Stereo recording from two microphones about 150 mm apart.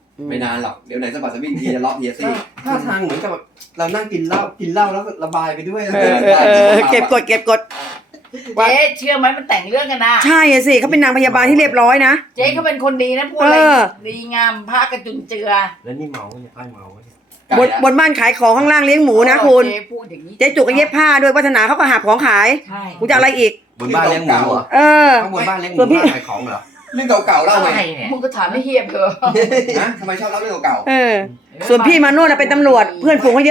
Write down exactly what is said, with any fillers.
ไม่นานหรอกเดี๋ยวไหนสะบัดสะบิ้งทีจะเลาะทีสิท่าทางเหมือนกับเรานั่งกินเหล้ากินเหล้าแล้วระบายไปด้วยเก็บกดเก็บกดเจ๊เชื่อไหมมันแต่งเรื่องกันนะใช่สิเขาเป็นนางพยาบาลที่เรียบร้อยนะเจ๊เขาเป็นคนดีนะพูดอะไรดีงามผ้ากระจุนเจือแล้วนี่เมาเนี่ยป้ายเมาเนี่ยบนบนบ้านขายของข้างล่างเลี้ยงหมูนะคุณเจ๊จุกก็เย็บผ้าด้วยวัฒนาเขาก็หาของขายกูจะอะไรอีกบนบ้านเลี้ยงหมูเหรอเออข้างบนบ้านเลี้ยงหมูบ้านขายของเหรอเรื่องเก่าๆเล่าไงมึงก็ถามไม่เฮียบเถอะนะทำไมชอบเล่าเรื่องเก่าๆเออส่วนพี่มาโน่นเป็นตำรวจเพื่อนฝูงเขาเยอะ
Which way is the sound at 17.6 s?
Centre (ahead or behind).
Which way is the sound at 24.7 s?
Centre (ahead or behind).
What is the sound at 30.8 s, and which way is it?
Speech, 5° left (ahead or behind).